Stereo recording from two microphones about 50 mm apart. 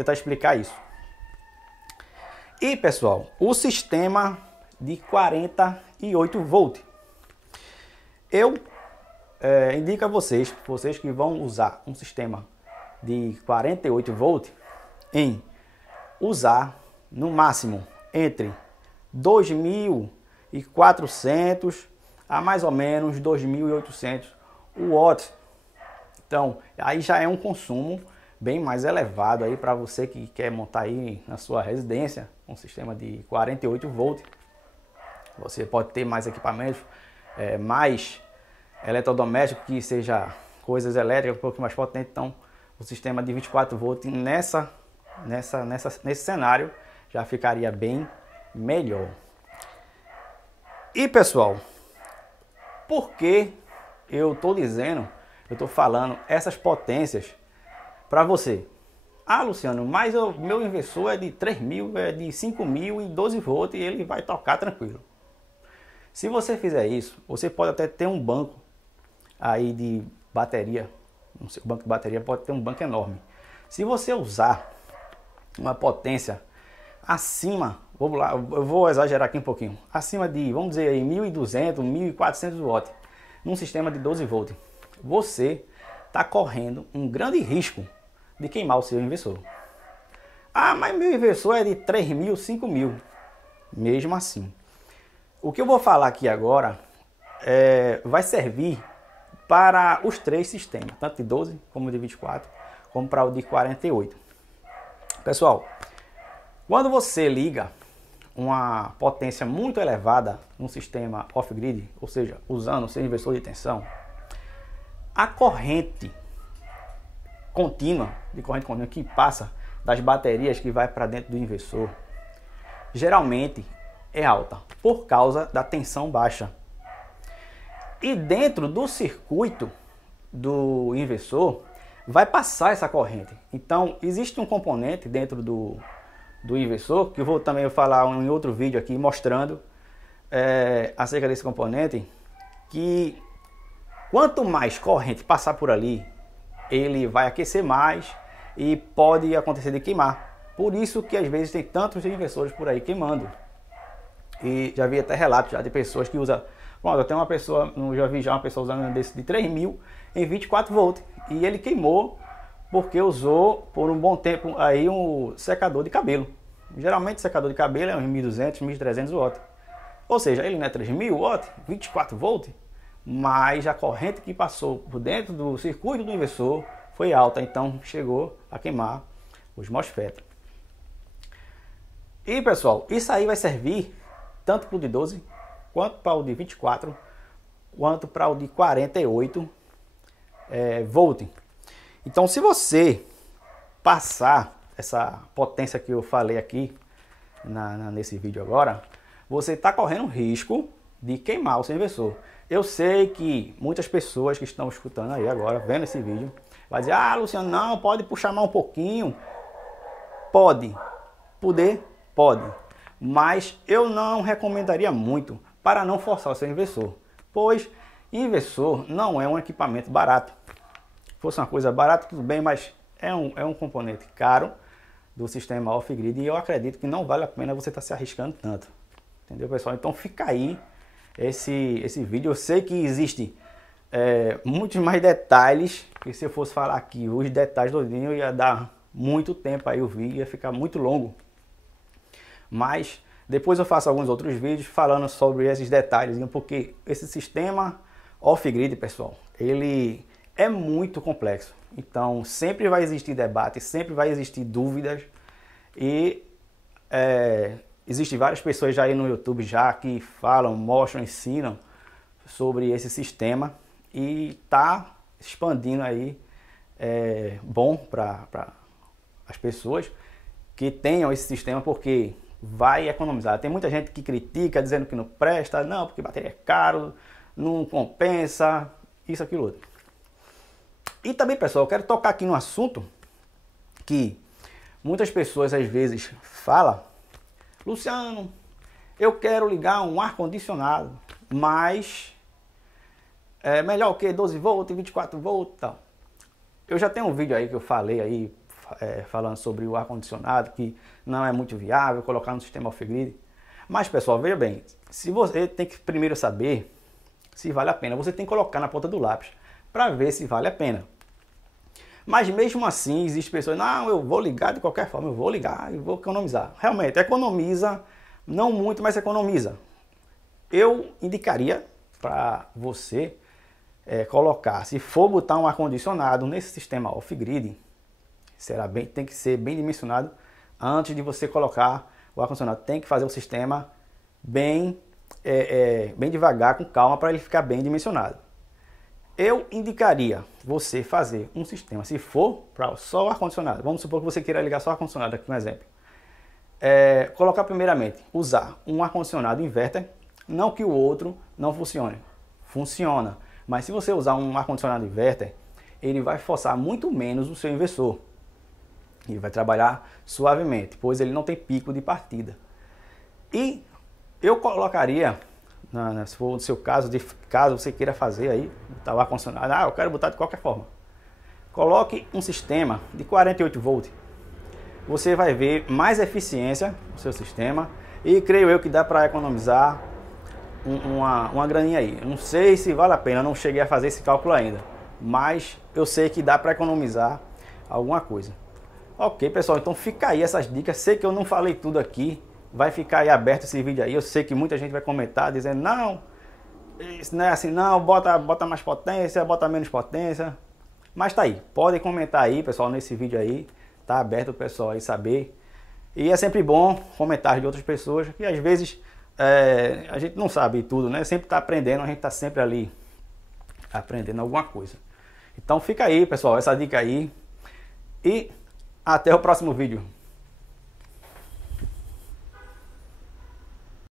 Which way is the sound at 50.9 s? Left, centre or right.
Centre.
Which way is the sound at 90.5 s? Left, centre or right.
Centre.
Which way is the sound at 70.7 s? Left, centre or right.
Centre.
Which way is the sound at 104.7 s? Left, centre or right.
Centre.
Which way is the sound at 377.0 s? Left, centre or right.
Centre.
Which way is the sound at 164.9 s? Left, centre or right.
Centre.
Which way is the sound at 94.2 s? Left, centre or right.
Centre.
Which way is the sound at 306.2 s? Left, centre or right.
Centre.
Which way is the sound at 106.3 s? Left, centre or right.
Centre.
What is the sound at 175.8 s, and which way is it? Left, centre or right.
Speech, centre.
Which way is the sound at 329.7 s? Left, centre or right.
Centre.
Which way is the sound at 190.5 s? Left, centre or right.
Centre.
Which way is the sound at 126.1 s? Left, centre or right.
Centre.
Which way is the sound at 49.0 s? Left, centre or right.
Centre.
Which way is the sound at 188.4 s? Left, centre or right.
Centre.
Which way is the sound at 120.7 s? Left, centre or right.
Centre.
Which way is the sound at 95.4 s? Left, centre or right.
Centre.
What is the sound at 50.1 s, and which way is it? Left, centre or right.
Bow-wow, centre.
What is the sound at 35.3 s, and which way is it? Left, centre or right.
Speech, centre.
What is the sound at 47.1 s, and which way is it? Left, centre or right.
Speech, centre.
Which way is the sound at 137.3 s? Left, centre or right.
Centre.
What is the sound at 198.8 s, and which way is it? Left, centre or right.
Speech, centre.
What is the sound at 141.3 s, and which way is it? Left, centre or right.
Speech, centre.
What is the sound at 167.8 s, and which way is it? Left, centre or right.
Speech, centre.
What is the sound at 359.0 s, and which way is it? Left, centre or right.
Speech, centre.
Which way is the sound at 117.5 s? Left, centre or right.
Centre.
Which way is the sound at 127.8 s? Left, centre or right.
Centre.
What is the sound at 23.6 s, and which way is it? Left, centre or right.
Speech, centre.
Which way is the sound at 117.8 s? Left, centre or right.
Centre.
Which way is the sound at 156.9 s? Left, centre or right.
Centre.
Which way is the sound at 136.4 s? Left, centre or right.
Left.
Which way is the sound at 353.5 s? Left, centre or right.
Centre.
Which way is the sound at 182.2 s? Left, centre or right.
Centre.